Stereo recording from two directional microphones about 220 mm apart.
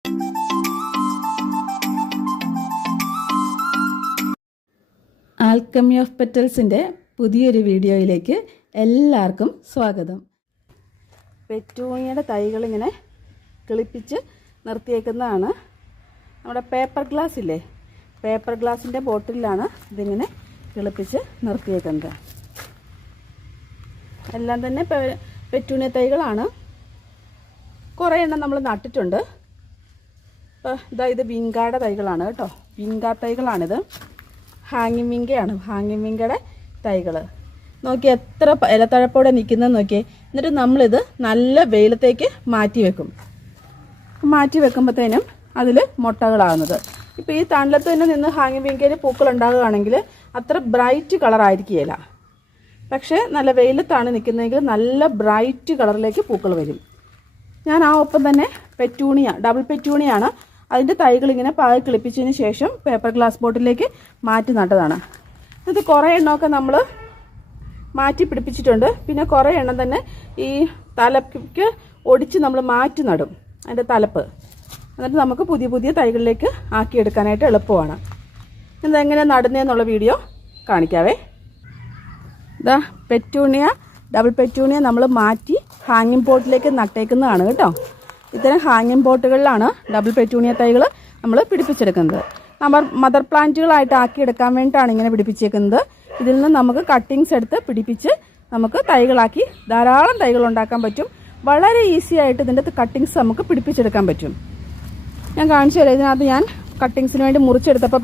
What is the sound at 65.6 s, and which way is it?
A woman's voice, 10° left (ahead or behind).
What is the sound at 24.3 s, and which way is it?
A woman's voice, 5° left (ahead or behind).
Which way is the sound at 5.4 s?
30° left (ahead or behind).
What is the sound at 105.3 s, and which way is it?
A woman's voice, 5° left (ahead or behind).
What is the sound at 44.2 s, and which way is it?
A woman's voice, 10° left (ahead or behind).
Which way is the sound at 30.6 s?
5° left (ahead or behind).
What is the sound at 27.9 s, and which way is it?
A woman's voice, 5° left (ahead or behind).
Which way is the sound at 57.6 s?
5° left (ahead or behind).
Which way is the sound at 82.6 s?
5° left (ahead or behind).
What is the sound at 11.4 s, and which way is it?
A woman's voice, 5° left (ahead or behind).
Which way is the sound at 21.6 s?
10° left (ahead or behind).